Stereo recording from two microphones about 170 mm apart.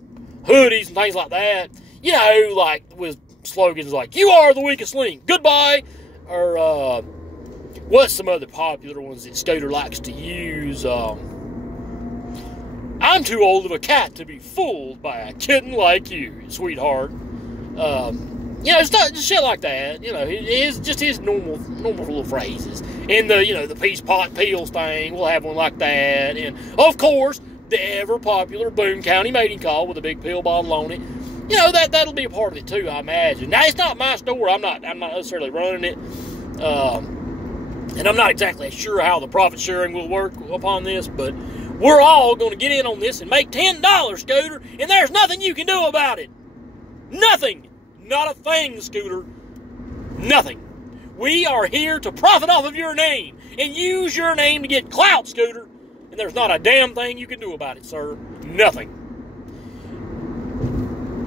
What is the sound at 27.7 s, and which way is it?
Speech, centre (ahead or behind).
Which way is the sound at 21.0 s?
Centre (ahead or behind).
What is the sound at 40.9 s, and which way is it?
Speech, centre (ahead or behind).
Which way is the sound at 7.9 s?
Centre (ahead or behind).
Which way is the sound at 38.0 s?
Centre (ahead or behind).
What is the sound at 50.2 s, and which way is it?
Speech, centre (ahead or behind).